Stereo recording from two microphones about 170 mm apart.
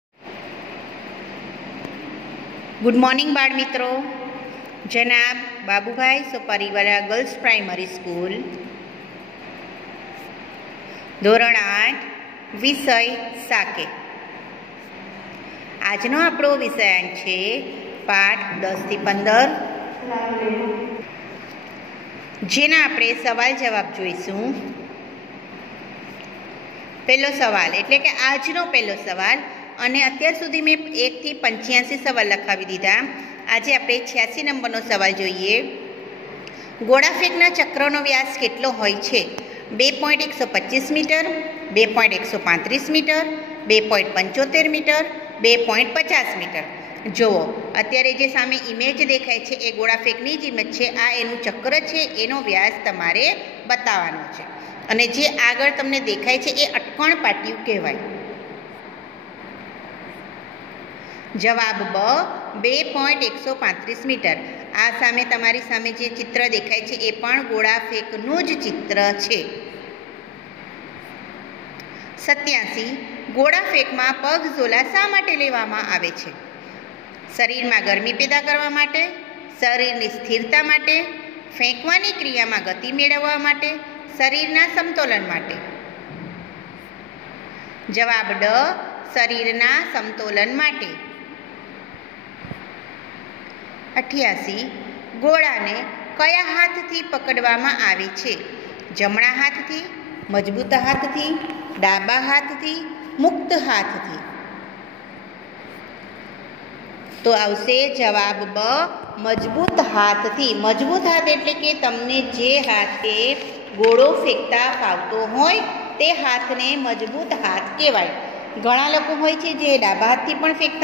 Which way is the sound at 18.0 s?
5° left (ahead or behind).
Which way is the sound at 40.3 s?
Centre (ahead or behind).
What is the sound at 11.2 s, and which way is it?
A woman's voice, 5° left (ahead or behind).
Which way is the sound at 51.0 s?
10° left (ahead or behind).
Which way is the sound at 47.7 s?
10° left (ahead or behind).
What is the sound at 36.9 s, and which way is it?
A woman's voice, 5° left (ahead or behind).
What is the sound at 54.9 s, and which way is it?
A woman's voice, centre (ahead or behind).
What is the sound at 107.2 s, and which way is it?
A woman's voice, 25° left (ahead or behind).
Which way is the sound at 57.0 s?
15° left (ahead or behind).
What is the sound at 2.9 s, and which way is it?
A woman's voice, centre (ahead or behind).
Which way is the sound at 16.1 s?
5° left (ahead or behind).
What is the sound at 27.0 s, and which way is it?
A woman's voice, centre (ahead or behind).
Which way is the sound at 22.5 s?
Centre (ahead or behind).